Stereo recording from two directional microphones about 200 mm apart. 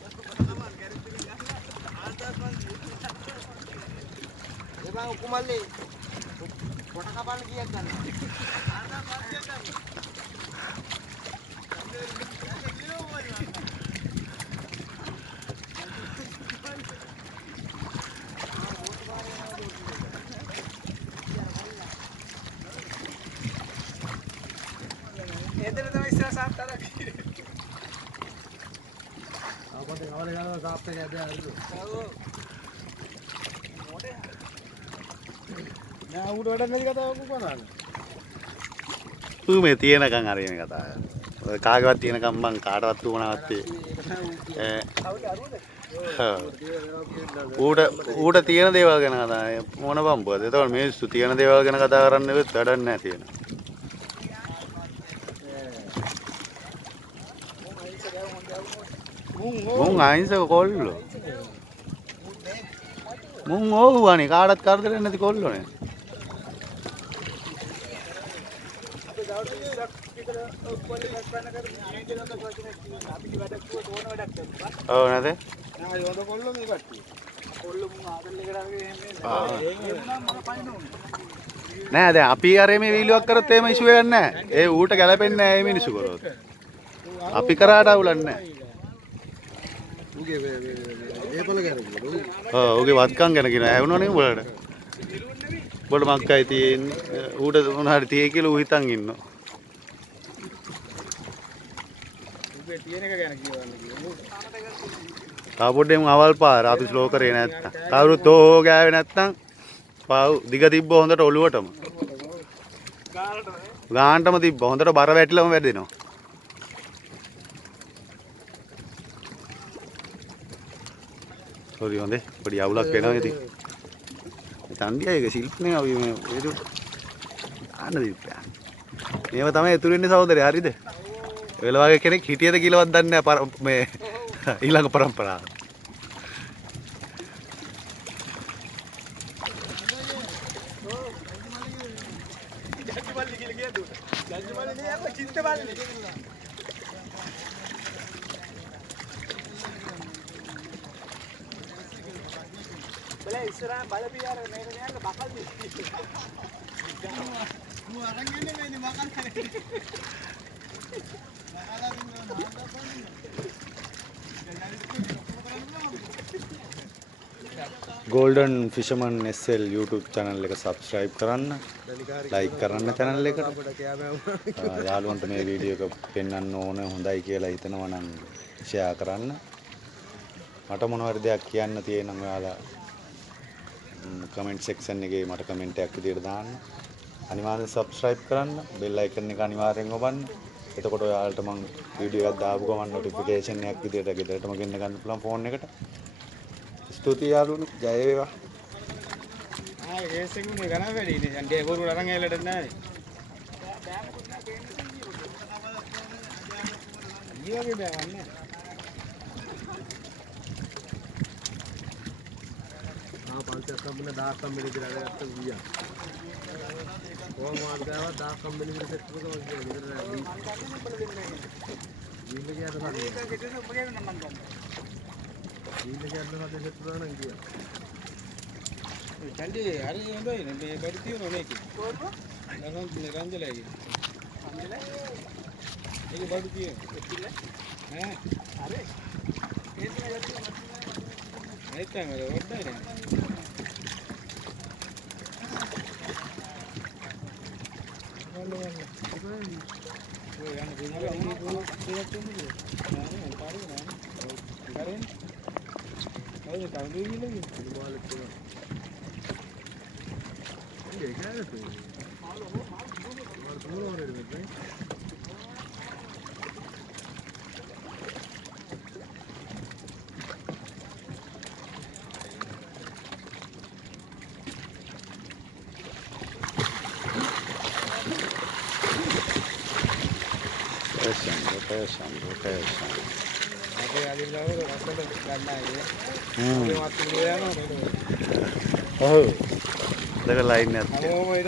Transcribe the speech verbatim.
Bang kumali. Kota kapal dia kan. Ada pasti kan. इधर तो इससे साफ तरह की अब तो हमारे गांव में साफ से कहते हैं वो मोटे ना उड़ उड़ नहीं करता वो कौन है वो में तीन ना कंगार ये नहीं करता है कागज तीन कम्बंग काटवा तू ना आती ඌට ඌට තියෙන දේවල් ගැන කතා මොන බම්බුවද එතකොට මිනිස්සු තියෙන දේවල් ගැන කතා කරන්න වෙත් වැඩක් නැහැ තියෙන මුන් අහිංසක කොල්ලෝ මුන් ඕවුවනේ කාටවත් කරදරයක් නැති කොල්ලෝනේ ඔව් නේද ආ යොද කොල්ලෝ මේ කට්ටිය කොල්ලෝ මුන් ආදල් එකට අරගෙන එන්නේ ඒ වුණා මම පයින් උනේ නෑ දැන් අපි අර මේ වීලුවක් කරොත් එහෙම ඉෂුව එකක් නෑ ඒ ඌට ගැලපෙන්නේ නෑ මේ මිනිස්සු කරොත් අපි කරාට අවුලක් නෑ ඌගේ ඒ පොල ගැරේ ඔව් ඌගේ වත්කම් ගැන කියනවා ඇහුණා නේ උඹලට උඹට මක්කයි තියෙන්නේ ඌට මොන හරි තියෙයි කියලා ඌ හිතන් ඉන්නවා ඌගේ තියෙන එක ගැන කියවන්න කියනවා තාපොඩ්ඩෙන් අවල් පාර අපි ස්ලෝ කරේ නැත්තම් කවුරුත් ඕ ගෑවේ නැත්තම් පාව් දිග තිබ්බ හොඳට ඔලුවටම ගානටම තිබ්බ හොඳට බර වැටිලම වැදෙනවා හරි හොඳේ පොඩි අවුලක් වෙනවා ඉතින් තණ්ඩියයිගේ ශිල්පනේ අපි මේ ඒක ආන්න දීප්පා මේව තමයි ඉතුරු වෙන්නේ සහෝදරය හරිද ඔයල වගේ කෙනෙක් හිටියද කියලාවත් දන්නේ නැහැ මේ ඊළඟ પરම්පරාව ඉස්සරහා බලපියාර මේක නෑන බකල් දෙන්න. මු අරන් යන්නේ මේ බකල් කරේ. බකලා දුන්නා නාන්දා බලන්න. Golden Fisherman S L YouTube channel එක subscribe කරන්න. like කරන්න channel එකට. යාළුවන්ට මේ වීඩියෝ එක පෙන්වන්න ඕන හොඳයි කියලා හිතනවා නම් share කරන්න. මට මොනවාරි දෙයක් කියන්න තියෙනම් ඔයාලා comment section එකේ මට comment එකක් විදියට දාන්න. අනිවාර්යෙන් subscribe කරන්න. bell icon එක අනිවාර්යෙන් ඔබන්න. එතකොට ඔයාලට මම වීඩියෝ එකක් දාපු ගමන් notification එකක් විදියට ගෙදරටම ගෙන්න ගන්න පුළුවන් ෆෝන් එකට. ස්තුතියි යාළුවනේ. ජය වේවා. ආ ගේස් එක උනේ ගණන් වැඩි නේ. දැන් ඩේ බෝරු අරන් ඇවිල්ලාට නැහැ. බෑමකුත් නැහැ පේන්නේ. ඊයගේ බෑවන්නේ. ආ පන්සල් කම්බින දහස් කම්බින විතර අරගත්ත ගියා. කොහොම මාර්ගාව දහස් කම්බින විතර සෙට් කරනවා කියලා විතර වීල් ගියාට පස්සේ ඒක ගෙදර උපගෙන නම් මන් ගන්න. වීල් ගියාට පස්සේ සෙට් කරනවා නම් ගියා. ඒ කන්දේ හරි හොඳයි නේ මේ බඩ තියෙනවා මේකේ. කොහොමද? නරන් නිරංජලයි. අන්ජලයි. ඒක බඩ තියෙනවා. එක්කිල්ල. ඈ. හරි. ඒක නේද? ඒක තමයි වඩයි නේ. ඔය යන දුන්නා උනේ දෙයක් තුනේ නෑ නෑ පාරේ නෑ කරෙන් අය කවුරු ඉන්නේ මොවාල තුන ඒක නේද ආලෝ මාල් දුන්නේ මාල් දුන්නේ නේ Pesan, pesan. Oke, alir laut, rasa karena ya. Hmm. Oh, ada lainnya.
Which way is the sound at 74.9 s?
5° left (ahead or behind).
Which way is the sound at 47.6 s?
5° left (ahead or behind).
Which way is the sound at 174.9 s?
Centre (ahead or behind).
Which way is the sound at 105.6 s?
10° left (ahead or behind).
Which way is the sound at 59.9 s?
5° left (ahead or behind).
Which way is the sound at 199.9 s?
10° left (ahead or behind).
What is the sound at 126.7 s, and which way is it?
Boat, centre (ahead or behind).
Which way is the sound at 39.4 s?
5° left (ahead or behind).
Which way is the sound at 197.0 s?
Centre (ahead or behind).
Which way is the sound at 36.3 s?
30° left (ahead or behind).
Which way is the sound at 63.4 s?
Centre (ahead or behind).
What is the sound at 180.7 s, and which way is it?
Speech, centre (ahead or behind).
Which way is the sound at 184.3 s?
Centre (ahead or behind).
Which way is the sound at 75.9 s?
40° left (ahead or behind).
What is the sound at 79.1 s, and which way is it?
Speech, centre (ahead or behind).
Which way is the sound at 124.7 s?
10° left (ahead or behind).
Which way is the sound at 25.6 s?
5° left (ahead or behind).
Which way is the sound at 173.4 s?
80° right.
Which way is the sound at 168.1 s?
Centre (ahead or behind).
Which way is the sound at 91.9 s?
50° left (ahead or behind).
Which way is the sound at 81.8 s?
5° left (ahead or behind).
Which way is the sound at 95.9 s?
Centre (ahead or behind).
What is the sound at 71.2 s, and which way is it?
Speech, 30° right (ahead or behind).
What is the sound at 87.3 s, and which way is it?
Speech, 5° left (ahead or behind).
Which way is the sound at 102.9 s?
20° left (ahead or behind).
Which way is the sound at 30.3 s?
55° right (ahead or behind).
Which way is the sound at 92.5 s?
5° left (ahead or behind).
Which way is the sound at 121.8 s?
Centre (ahead or behind).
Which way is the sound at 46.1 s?
5° left (ahead or behind).